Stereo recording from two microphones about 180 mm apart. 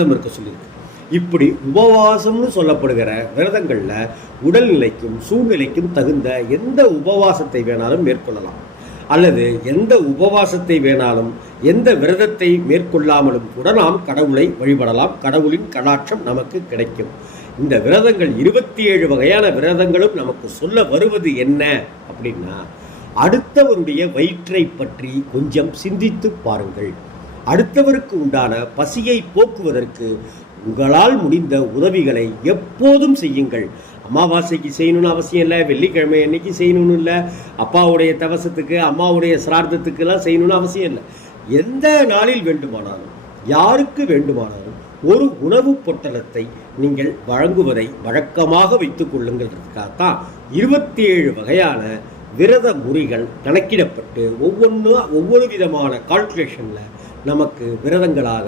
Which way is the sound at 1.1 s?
55° right (ahead or behind).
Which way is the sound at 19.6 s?
55° right (ahead or behind).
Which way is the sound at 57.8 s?
55° right (ahead or behind).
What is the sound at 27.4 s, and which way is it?
A man's voice, 50° right (ahead or behind).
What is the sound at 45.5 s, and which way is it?
A man's voice, 50° right (ahead or behind).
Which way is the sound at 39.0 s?
60° right (ahead or behind).